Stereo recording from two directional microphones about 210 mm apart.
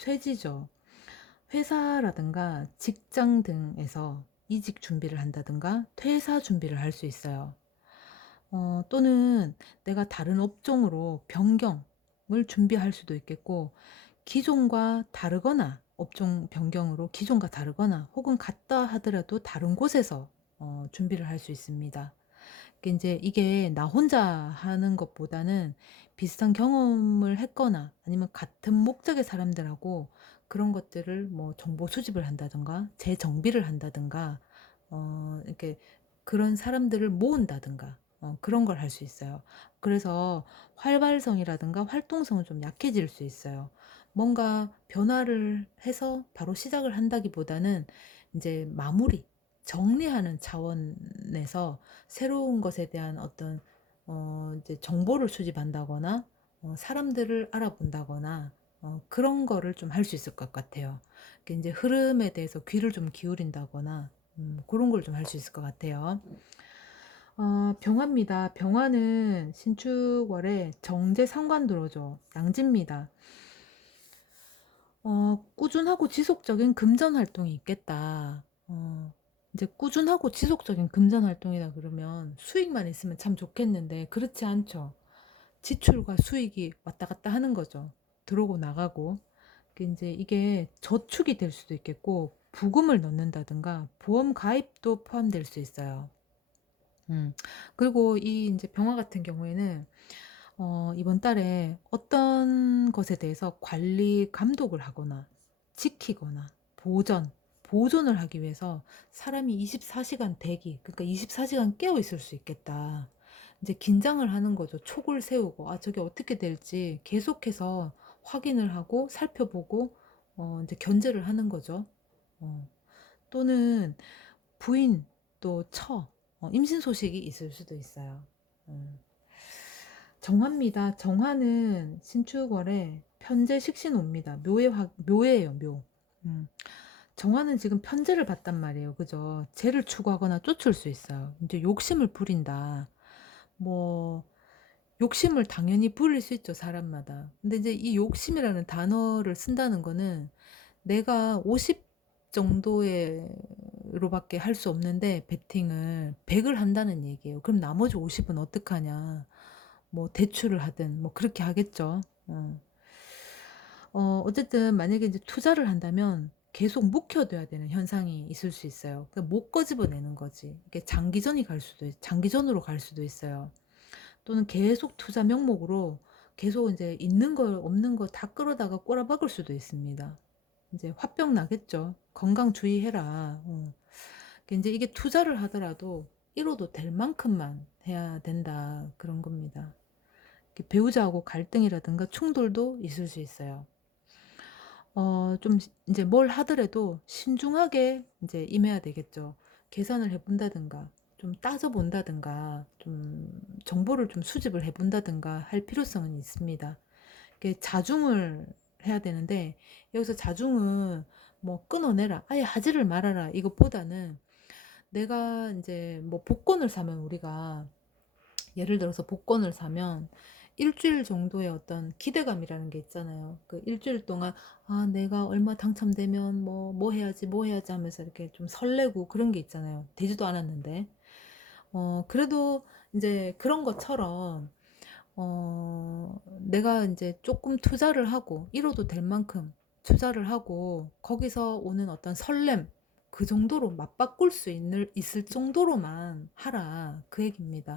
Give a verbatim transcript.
퇴지죠. 회사라든가 직장 등에서 이직 준비를 한다든가 퇴사 준비를 할 수 있어요. 어, 또는 내가 다른 업종으로 변경을 준비할 수도 있겠고, 기존과 다르거나 업종 변경으로 기존과 다르거나 혹은 같다 하더라도 다른 곳에서 어, 준비를 할 수 있습니다. 이제 이게 나 혼자 하는 것보다는 비슷한 경험을 했거나 아니면 같은 목적의 사람들하고 그런 것들을 뭐 정보 수집을 한다든가 재정비를 한다든가 어, 이렇게 그런 사람들을 모은다든가 어, 그런 걸 할 수 있어요. 그래서 활발성이라든가 활동성은 좀 약해질 수 있어요. 뭔가 변화를 해서 바로 시작을 한다기보다는 이제 마무리, 정리하는 차원에서 새로운 것에 대한 어떤 어 이제 정보를 수집한다거나 어 사람들을 알아본다거나 어 그런 거를 좀 할 수 있을 것 같아요. 이제 흐름에 대해서 귀를 좀 기울인다거나 음, 그런 걸 좀 할 수 있을 것 같아요. 어, 병화입니다. 병화는 신축월에 정제 상관 들어오죠. 양지입니다. 어, 꾸준하고 지속적인 금전 활동이 있겠다. 어, 이제 꾸준하고 지속적인 금전 활동이다 그러면 수익만 있으면 참 좋겠는데 그렇지 않죠. 지출과 수익이 왔다 갔다 하는 거죠. 들어오고 나가고. 이제 이게 저축이 될 수도 있겠고 부금을 넣는다든가 보험 가입도 포함될 수 있어요. 음, 그리고 이 이제 병화 같은 경우에는 어, 이번 달에 어떤 것에 대해서 관리 감독을 하거나 지키거나 보전, 보존을 하기 위해서 사람이 이십사 시간 대기, 그러니까 이십사 시간 깨어 있을 수 있겠다. 이제 긴장을 하는 거죠. 촉을 세우고 아 저게 어떻게 될지 계속해서 확인을 하고 살펴보고 어, 이제 견제를 하는 거죠. 어, 또는 부인 또 처 어, 임신 소식이 있을 수도 있어요. 음. 정화입니다. 정화는 신축월에 편제 식신 옵니다. 묘에 화, 묘예요, 묘. 음. 정화는 지금 편제를 받단 말이에요. 그죠? 재를 추구하거나 쫓을 수 있어요. 이제 욕심을 부린다. 뭐, 욕심을 당연히 부릴 수 있죠, 사람마다. 근데 이제 이 욕심이라는 단어를 쓴다는 거는 내가 오십 정도로밖에 할 수 없는데 베팅을 백을 한다는 얘기예요. 그럼 나머지 오십은 어떡하냐? 뭐 대출을 하든 뭐 그렇게 하겠죠. 어. 어, 어쨌든 만약에 이제 투자를 한다면 계속 묵혀둬야 되는 현상이 있을 수 있어요. 그러니까 못 꺼집어내는 거지. 이게 장기전이 갈 수도 있, 장기전으로 갈 수도 있어요. 또는 계속 투자 명목으로 계속 이제 있는 거 없는 거 다 끌어다가 꼬라박을 수도 있습니다. 이제 화병 나겠죠. 건강 주의해라. 어. 이제 이게 투자를 하더라도 이뤄도 될 만큼만 해야 된다. 그런 겁니다. 배우자하고 갈등이라든가 충돌도 있을 수 있어요. 어, 좀 이제 뭘 하더라도 신중하게 이제 임해야 되겠죠. 계산을 해본다든가, 좀 따져본다든가, 좀 정보를 좀 수집을 해본다든가 할 필요성은 있습니다. 자중을 해야 되는데 여기서 자중은 뭐 끊어내라, 아예 하지를 말아라 이것보다는 내가 이제 뭐 복권을 사면 우리가 예를 들어서 복권을 사면 일주일 정도의 어떤 기대감이라는 게 있잖아요. 그 일주일 동안 아 내가 얼마 당첨되면 뭐 뭐 해야지 뭐 해야지 하면서 이렇게 좀 설레고 그런 게 있잖아요. 되지도 않았는데 어 그래도 이제 그런 것처럼 어 내가 이제 조금 투자를 하고 이뤄도 될 만큼 투자를 하고 거기서 오는 어떤 설렘 그 정도로 맞바꿀 수 있을, 있을 정도로만 하라 그 얘기입니다.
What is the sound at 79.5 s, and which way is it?
Speech, 50° left (ahead or behind).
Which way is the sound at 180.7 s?
50° left (ahead or behind).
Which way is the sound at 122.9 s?
45° left (ahead or behind).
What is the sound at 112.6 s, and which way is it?
Speech, 35° left (ahead or behind).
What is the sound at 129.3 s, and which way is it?
Speech, 30° left (ahead or behind).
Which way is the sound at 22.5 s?
40° left (ahead or behind).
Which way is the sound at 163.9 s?
50° left (ahead or behind).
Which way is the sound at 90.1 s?
50° left (ahead or behind).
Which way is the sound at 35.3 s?
45° left (ahead or behind).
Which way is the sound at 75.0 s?
45° left (ahead or behind).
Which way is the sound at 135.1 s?
50° left (ahead or behind).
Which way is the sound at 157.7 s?
45° left (ahead or behind).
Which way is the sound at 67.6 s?
50° left (ahead or behind).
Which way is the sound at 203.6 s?
40° left (ahead or behind).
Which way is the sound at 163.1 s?
50° left (ahead or behind).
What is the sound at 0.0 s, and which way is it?
Speech, 50° left (ahead or behind).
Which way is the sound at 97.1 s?
50° left (ahead or behind).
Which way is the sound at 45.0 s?
45° left (ahead or behind).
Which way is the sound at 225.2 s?
35° left (ahead or behind).